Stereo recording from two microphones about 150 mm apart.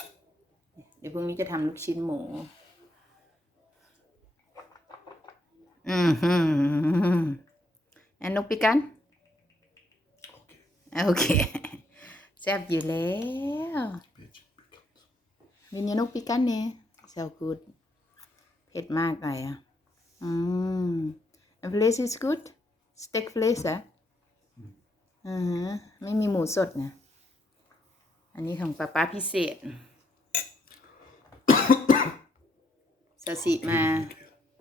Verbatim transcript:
เดี๋ยวพรุ่งนี้จะทำลูกชิ้นหมูอืมฮึอันนกปีกันโอเคแซ่บอยู่แล้ววินยานกปีกันเนี่ยso good เผ็ดมากเลยอ่ะอืม Vlees is good steak vlees อ่ะอือฮะไม่มีหมูสดนะอันนี้ของป้าป้าพิเศษสสิมา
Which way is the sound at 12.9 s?
15° left (ahead or behind).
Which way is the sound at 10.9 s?
5° left (ahead or behind).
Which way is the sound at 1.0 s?
15° right (ahead or behind).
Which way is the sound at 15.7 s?
25° left (ahead or behind).